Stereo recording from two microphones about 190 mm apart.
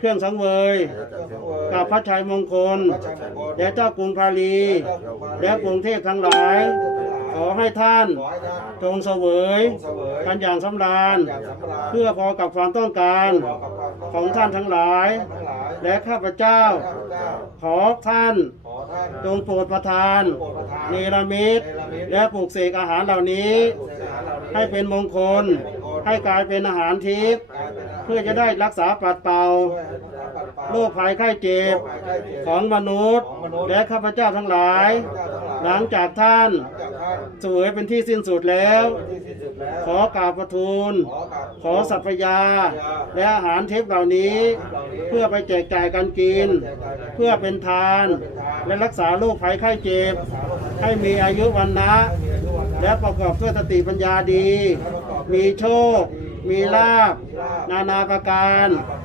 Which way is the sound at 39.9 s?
40° left (ahead or behind).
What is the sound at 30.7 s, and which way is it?
Speech, 40° left (ahead or behind).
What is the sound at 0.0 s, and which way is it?
Speech, 35° left (ahead or behind).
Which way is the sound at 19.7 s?
35° left (ahead or behind).